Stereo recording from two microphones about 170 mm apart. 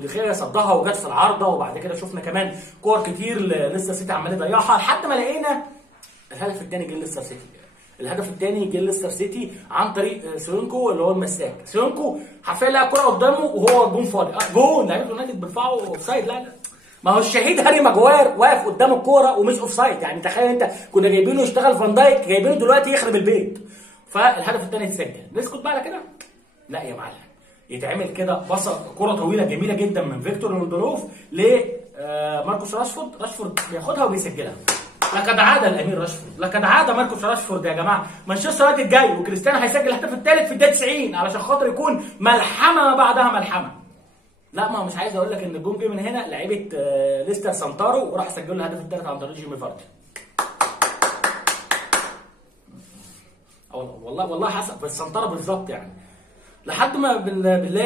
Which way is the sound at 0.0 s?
15° right (ahead or behind).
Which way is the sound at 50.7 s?
10° right (ahead or behind).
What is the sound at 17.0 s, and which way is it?
Speech, 10° right (ahead or behind).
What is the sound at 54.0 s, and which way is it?
A woman's voice, 10° right (ahead or behind).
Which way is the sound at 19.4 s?
10° right (ahead or behind).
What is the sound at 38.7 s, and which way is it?
A woman's voice, 5° right (ahead or behind).